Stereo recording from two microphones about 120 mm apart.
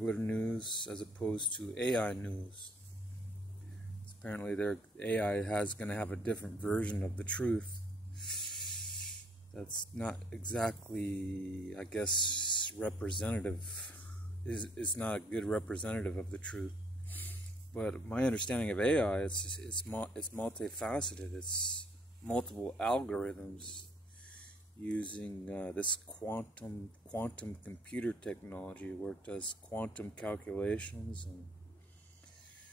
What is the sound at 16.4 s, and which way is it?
Speech, 10° left (ahead or behind).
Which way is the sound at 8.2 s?
5° left (ahead or behind).